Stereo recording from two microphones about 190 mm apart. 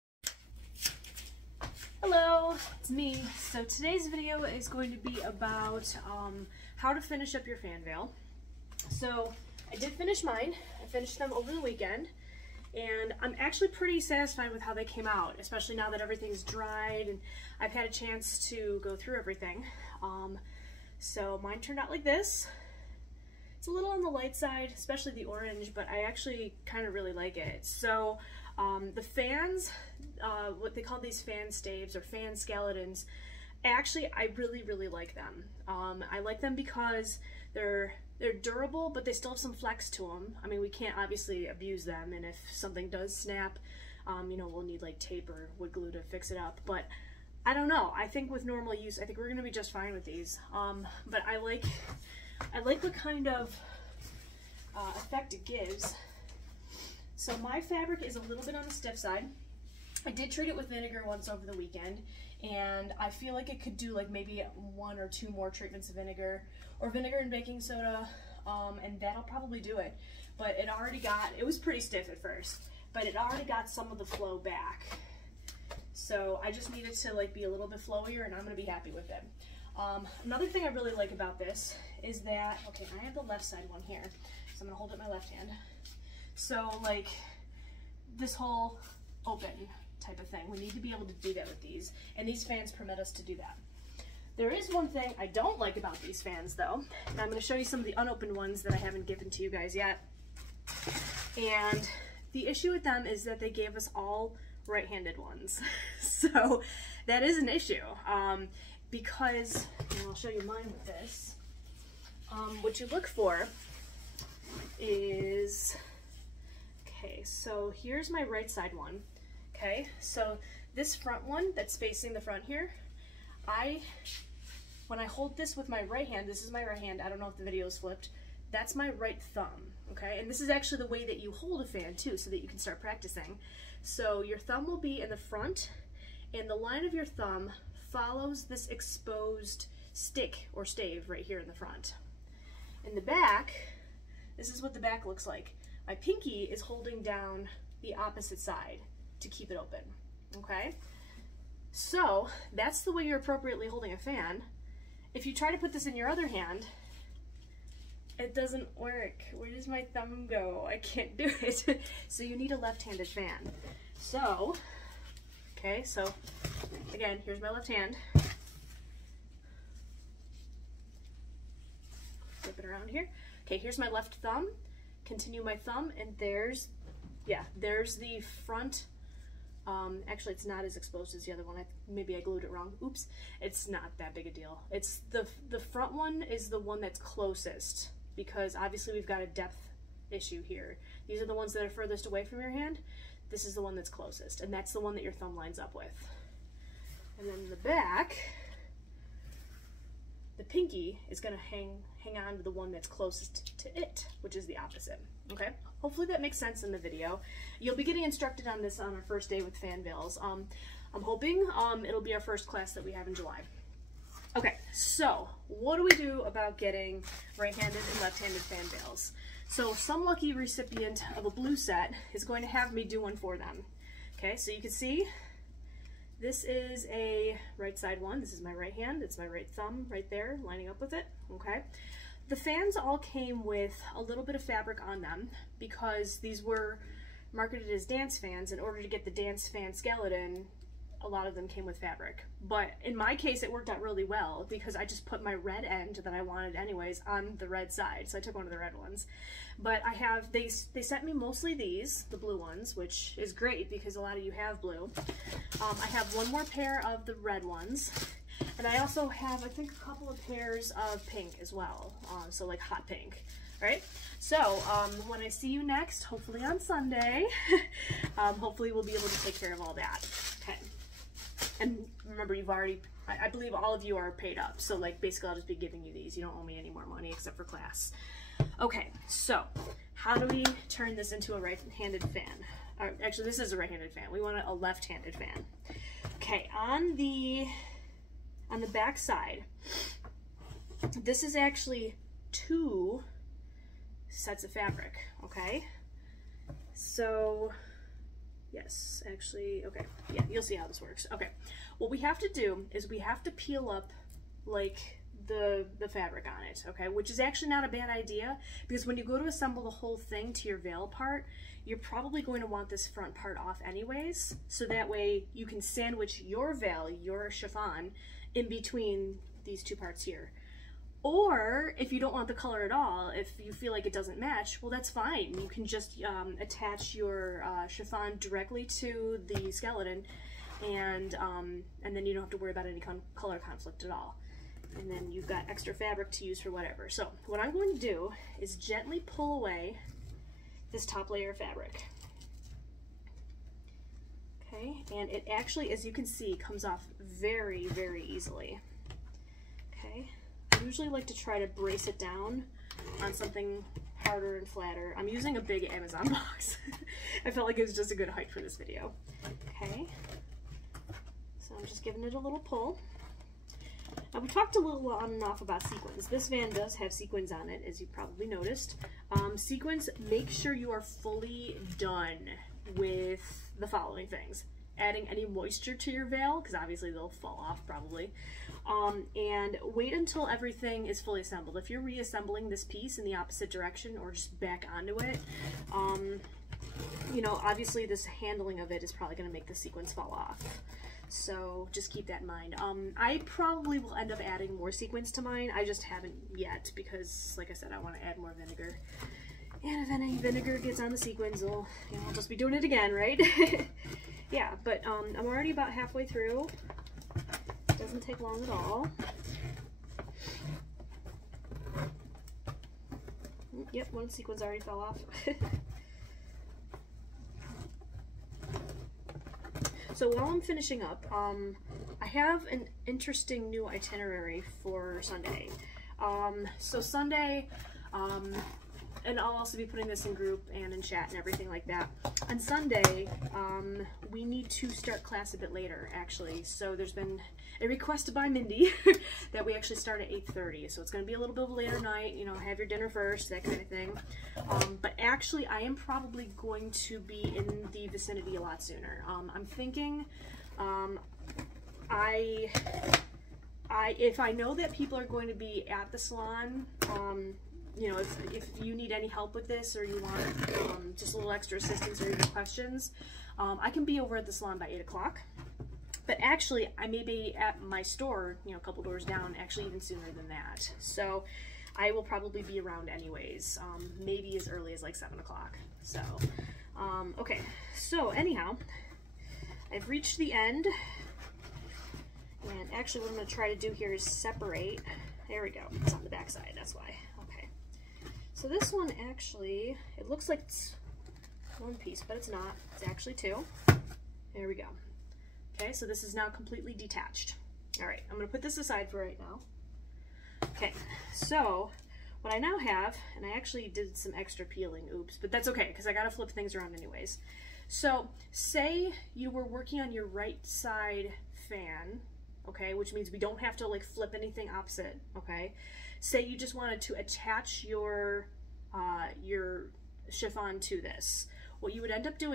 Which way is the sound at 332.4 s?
15° left (ahead or behind).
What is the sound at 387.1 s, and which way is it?
A woman's voice, 5° left (ahead or behind).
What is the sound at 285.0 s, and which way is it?
Music, 10° left (ahead or behind).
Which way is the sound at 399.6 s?
10° left (ahead or behind).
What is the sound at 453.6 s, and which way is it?
Speech, 10° left (ahead or behind).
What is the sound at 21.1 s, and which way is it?
Speech, 15° left (ahead or behind).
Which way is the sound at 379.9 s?
10° left (ahead or behind).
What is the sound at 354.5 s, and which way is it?
Speech, 10° left (ahead or behind).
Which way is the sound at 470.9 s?
10° left (ahead or behind).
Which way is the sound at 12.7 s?
Centre (ahead or behind).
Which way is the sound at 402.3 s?
10° left (ahead or behind).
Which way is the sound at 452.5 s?
15° right (ahead or behind).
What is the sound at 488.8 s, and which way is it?
A woman's voice, 5° left (ahead or behind).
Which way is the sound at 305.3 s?
10° left (ahead or behind).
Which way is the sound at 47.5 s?
10° left (ahead or behind).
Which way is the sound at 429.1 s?
10° left (ahead or behind).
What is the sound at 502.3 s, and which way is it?
Speech, 10° left (ahead or behind).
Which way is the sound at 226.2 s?
10° left (ahead or behind).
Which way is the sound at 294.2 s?
15° left (ahead or behind).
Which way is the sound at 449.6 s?
15° left (ahead or behind).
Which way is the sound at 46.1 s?
10° left (ahead or behind).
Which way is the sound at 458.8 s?
10° left (ahead or behind).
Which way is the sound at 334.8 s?
10° left (ahead or behind).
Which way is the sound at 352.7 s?
10° right (ahead or behind).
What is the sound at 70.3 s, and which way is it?
A woman's voice, 20° left (ahead or behind).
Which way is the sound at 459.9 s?
10° right (ahead or behind).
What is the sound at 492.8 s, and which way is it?
Speech, 10° left (ahead or behind).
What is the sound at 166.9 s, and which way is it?
A woman's voice, 10° left (ahead or behind).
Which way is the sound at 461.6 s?
15° right (ahead or behind).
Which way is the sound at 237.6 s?
10° left (ahead or behind).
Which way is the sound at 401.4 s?
10° right (ahead or behind).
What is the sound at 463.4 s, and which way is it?
Speech, 15° left (ahead or behind).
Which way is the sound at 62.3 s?
20° left (ahead or behind).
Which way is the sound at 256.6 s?
10° left (ahead or behind).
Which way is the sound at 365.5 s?
10° right (ahead or behind).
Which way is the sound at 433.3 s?
10° left (ahead or behind).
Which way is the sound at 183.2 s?
10° left (ahead or behind).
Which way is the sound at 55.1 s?
20° left (ahead or behind).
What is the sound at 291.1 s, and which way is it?
A woman's voice, 10° left (ahead or behind).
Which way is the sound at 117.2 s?
10° left (ahead or behind).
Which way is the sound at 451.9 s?
10° left (ahead or behind).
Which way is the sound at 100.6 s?
10° right (ahead or behind).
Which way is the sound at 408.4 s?
15° right (ahead or behind).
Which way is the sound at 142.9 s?
15° left (ahead or behind).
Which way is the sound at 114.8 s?
10° left (ahead or behind).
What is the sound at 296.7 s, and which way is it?
Speech, 10° left (ahead or behind).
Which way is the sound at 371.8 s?
10° left (ahead or behind).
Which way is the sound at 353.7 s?
10° right (ahead or behind).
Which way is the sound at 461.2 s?
10° left (ahead or behind).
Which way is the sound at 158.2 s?
15° left (ahead or behind).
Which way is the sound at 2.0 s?
20° left (ahead or behind).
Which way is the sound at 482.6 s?
10° left (ahead or behind).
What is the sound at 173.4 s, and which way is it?
A woman's voice, 10° left (ahead or behind).